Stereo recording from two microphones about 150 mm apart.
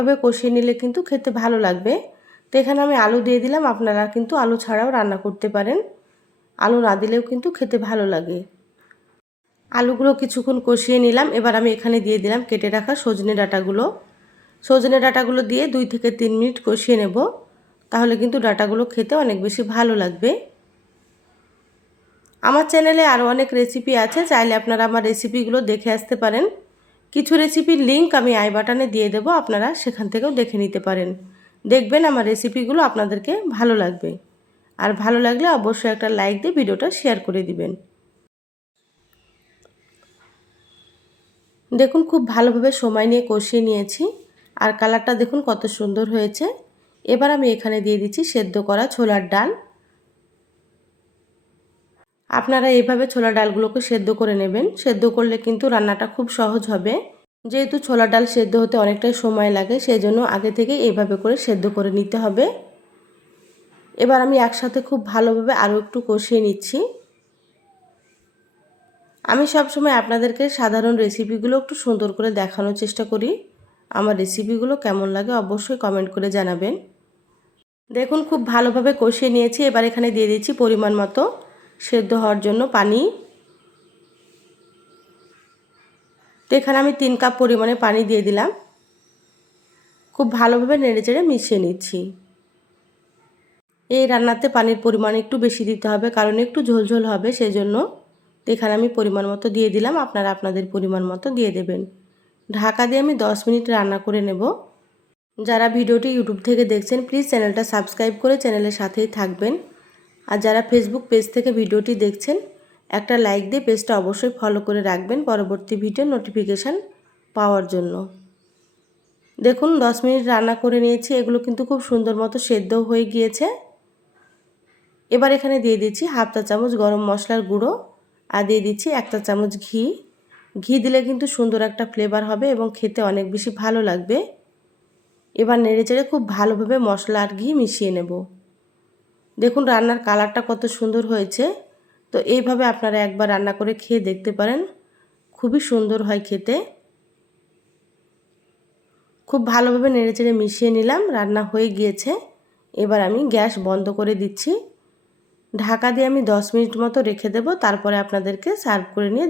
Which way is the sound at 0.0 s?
15° left (ahead or behind).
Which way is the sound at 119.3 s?
15° left (ahead or behind).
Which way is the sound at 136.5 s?
15° left (ahead or behind).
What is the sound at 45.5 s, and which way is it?
Speech, 20° left (ahead or behind).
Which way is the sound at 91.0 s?
15° left (ahead or behind).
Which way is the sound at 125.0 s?
20° left (ahead or behind).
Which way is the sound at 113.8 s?
20° left (ahead or behind).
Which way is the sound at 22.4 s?
15° left (ahead or behind).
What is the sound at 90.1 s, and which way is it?
Speech, 15° left (ahead or behind).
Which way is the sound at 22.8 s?
15° left (ahead or behind).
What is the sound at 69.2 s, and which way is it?
A woman's voice, 20° left (ahead or behind).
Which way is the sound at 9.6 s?
20° left (ahead or behind).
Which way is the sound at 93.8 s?
20° left (ahead or behind).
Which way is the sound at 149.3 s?
20° left (ahead or behind).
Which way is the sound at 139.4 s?
20° left (ahead or behind).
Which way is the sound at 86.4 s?
15° left (ahead or behind).